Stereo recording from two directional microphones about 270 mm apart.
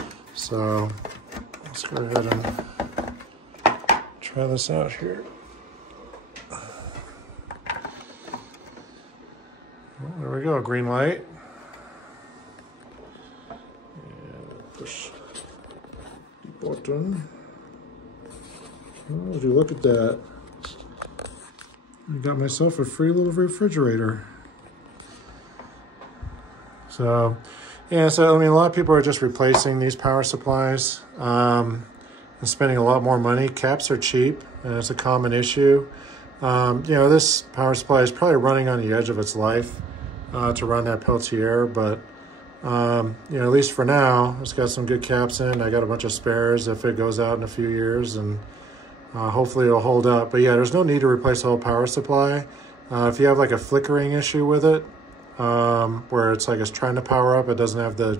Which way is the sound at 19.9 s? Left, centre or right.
Left.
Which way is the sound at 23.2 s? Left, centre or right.
Left.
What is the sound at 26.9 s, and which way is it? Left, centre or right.
Speech, centre.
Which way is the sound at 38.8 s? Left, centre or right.
Centre.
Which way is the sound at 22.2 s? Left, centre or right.
Left.